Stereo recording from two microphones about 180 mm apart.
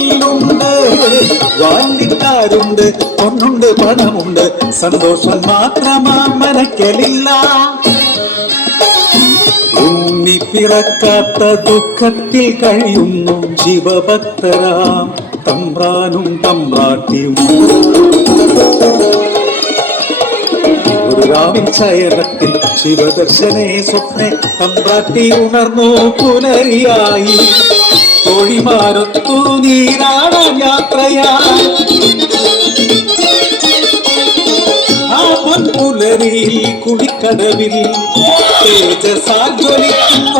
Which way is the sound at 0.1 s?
10° left (ahead or behind).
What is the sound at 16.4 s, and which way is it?
Music, 10° left (ahead or behind).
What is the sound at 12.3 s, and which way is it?
Music, 10° left (ahead or behind).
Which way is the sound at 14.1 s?
30° left (ahead or behind).